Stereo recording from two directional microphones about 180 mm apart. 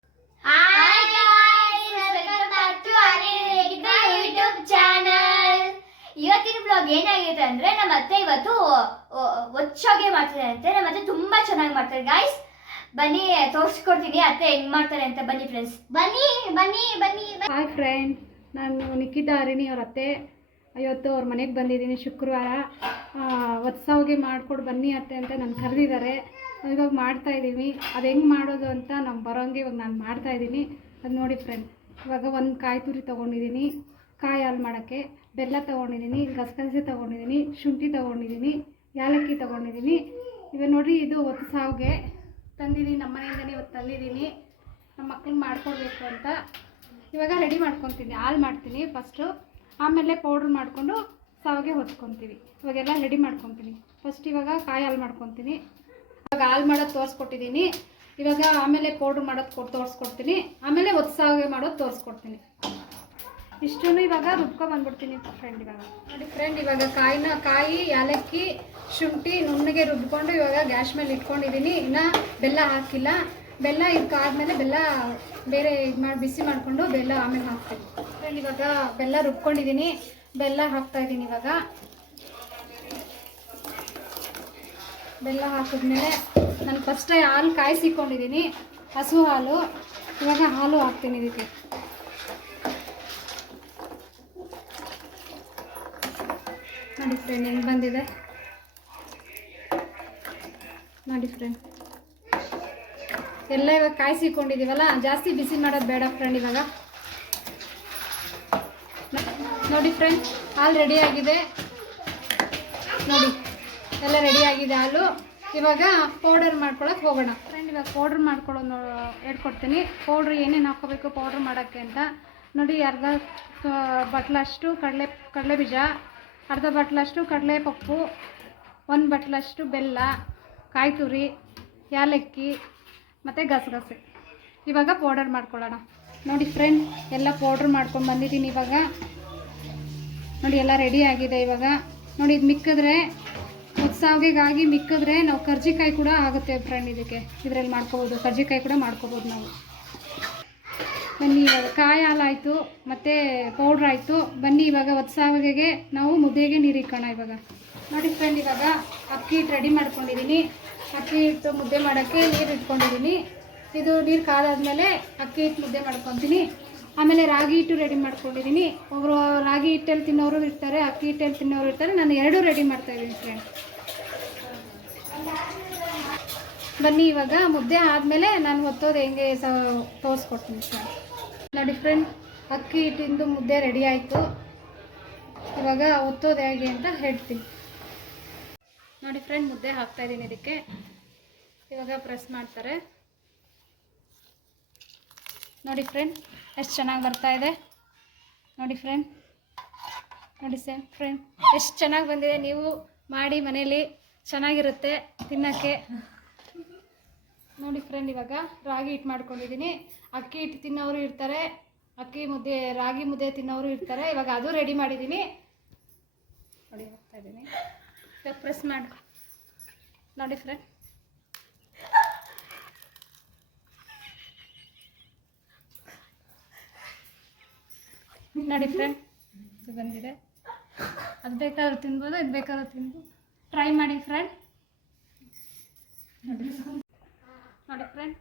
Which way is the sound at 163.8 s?
40° right (ahead or behind).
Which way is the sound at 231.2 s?
75° right (ahead or behind).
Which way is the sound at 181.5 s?
50° left (ahead or behind).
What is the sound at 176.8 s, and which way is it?
A woman's voice, 50° left (ahead or behind).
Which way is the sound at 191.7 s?
70° right (ahead or behind).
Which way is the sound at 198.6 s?
50° right (ahead or behind).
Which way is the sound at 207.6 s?
30° right (ahead or behind).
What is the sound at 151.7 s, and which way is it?
A woman's voice, 50° left (ahead or behind).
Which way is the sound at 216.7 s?
65° right (ahead or behind).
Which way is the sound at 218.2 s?
70° right (ahead or behind).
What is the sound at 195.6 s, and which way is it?
A woman's voice, 50° right (ahead or behind).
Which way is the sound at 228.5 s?
45° right (ahead or behind).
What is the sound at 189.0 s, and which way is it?
A woman's voice, 85° right.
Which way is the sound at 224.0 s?
10° right (ahead or behind).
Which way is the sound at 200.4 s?
50° right (ahead or behind).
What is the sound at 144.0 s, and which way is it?
A woman's voice, 50° left (ahead or behind).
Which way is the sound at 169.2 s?
50° right (ahead or behind).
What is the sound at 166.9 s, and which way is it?
A woman's voice, 40° right (ahead or behind).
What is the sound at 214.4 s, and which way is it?
A woman's voice, 40° right (ahead or behind).